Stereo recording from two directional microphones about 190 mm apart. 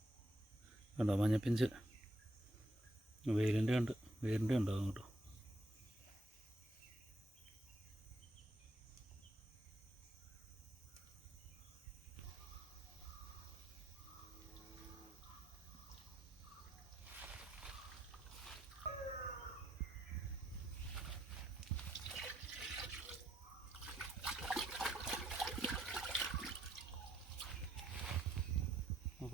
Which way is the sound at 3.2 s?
Centre (ahead or behind).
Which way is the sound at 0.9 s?
5° right (ahead or behind).